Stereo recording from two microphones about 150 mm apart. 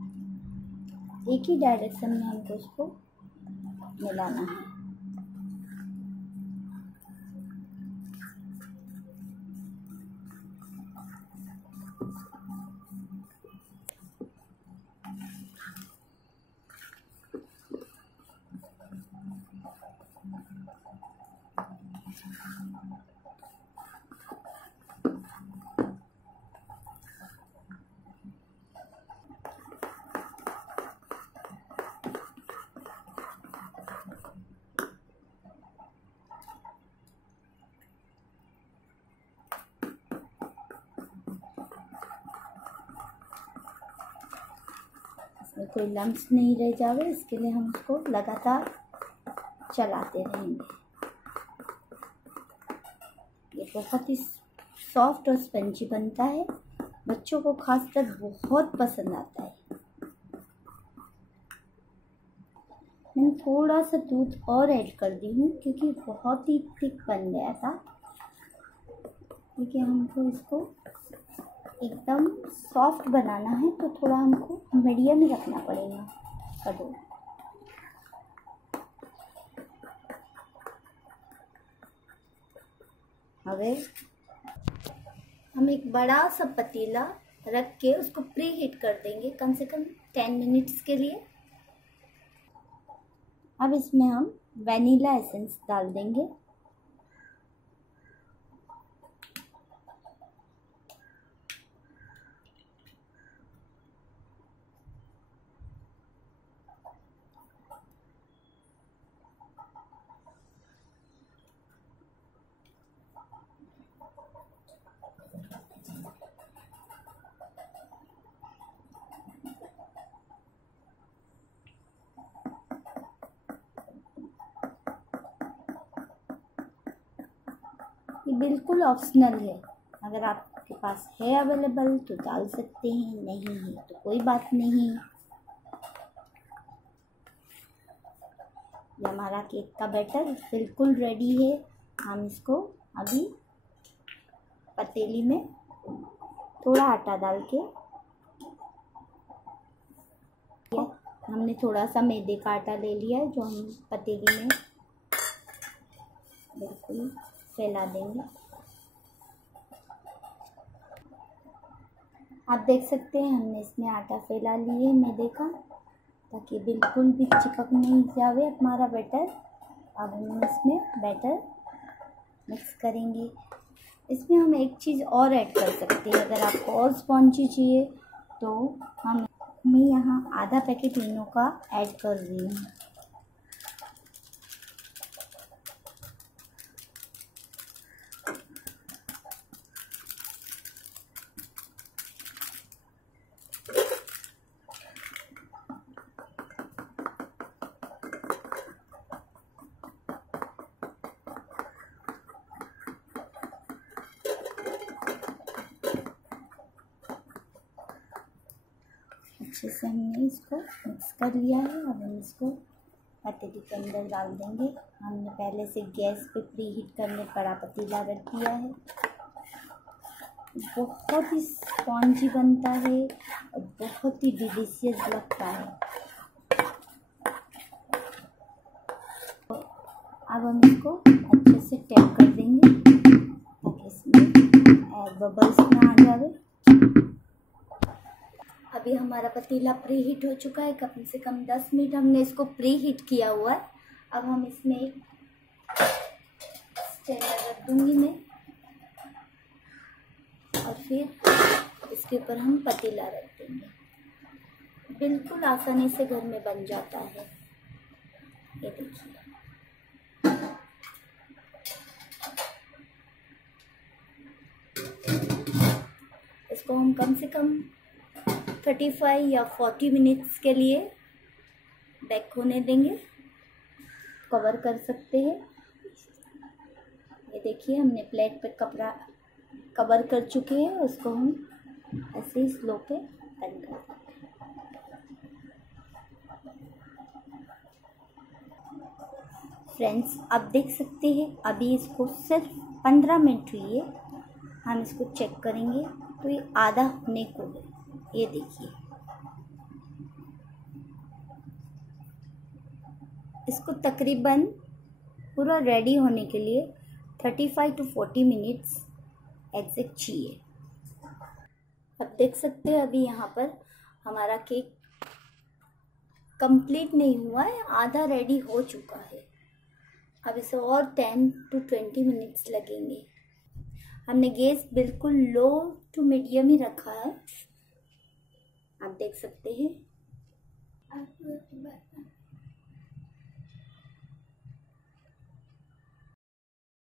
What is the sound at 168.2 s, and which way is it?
A woman's voice, 15° right (ahead or behind).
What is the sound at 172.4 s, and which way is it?
A woman's voice, centre (ahead or behind).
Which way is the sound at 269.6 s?
45° left (ahead or behind).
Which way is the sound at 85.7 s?
55° left (ahead or behind).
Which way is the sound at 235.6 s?
10° left (ahead or behind).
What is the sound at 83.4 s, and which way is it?
Speech, 20° left (ahead or behind).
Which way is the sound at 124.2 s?
Centre (ahead or behind).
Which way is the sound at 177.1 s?
15° left (ahead or behind).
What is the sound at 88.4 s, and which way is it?
A woman's voice, 55° left (ahead or behind).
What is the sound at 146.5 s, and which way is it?
Speech, 10° right (ahead or behind).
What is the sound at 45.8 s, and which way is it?
Speech, 20° left (ahead or behind).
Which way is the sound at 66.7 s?
10° left (ahead or behind).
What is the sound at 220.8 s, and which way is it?
Speech, 15° left (ahead or behind).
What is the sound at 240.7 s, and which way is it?
A woman's voice, 30° left (ahead or behind).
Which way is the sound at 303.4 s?
25° left (ahead or behind).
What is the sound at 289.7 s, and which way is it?
A woman's voice, 5° left (ahead or behind).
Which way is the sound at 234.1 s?
5° left (ahead or behind).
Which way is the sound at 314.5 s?
40° left (ahead or behind).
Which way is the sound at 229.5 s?
10° right (ahead or behind).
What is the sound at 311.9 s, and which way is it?
A woman's voice, 35° left (ahead or behind).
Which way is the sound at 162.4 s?
20° right (ahead or behind).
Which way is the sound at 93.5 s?
10° left (ahead or behind).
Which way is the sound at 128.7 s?
25° left (ahead or behind).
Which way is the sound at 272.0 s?
40° left (ahead or behind).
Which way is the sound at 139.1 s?
20° left (ahead or behind).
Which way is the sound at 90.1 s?
50° left (ahead or behind).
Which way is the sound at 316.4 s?
55° left (ahead or behind).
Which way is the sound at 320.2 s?
60° left (ahead or behind).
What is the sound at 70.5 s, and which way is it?
Speech, centre (ahead or behind).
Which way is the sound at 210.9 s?
30° left (ahead or behind).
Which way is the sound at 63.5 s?
15° left (ahead or behind).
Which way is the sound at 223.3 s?
5° right (ahead or behind).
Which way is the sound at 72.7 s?
15° left (ahead or behind).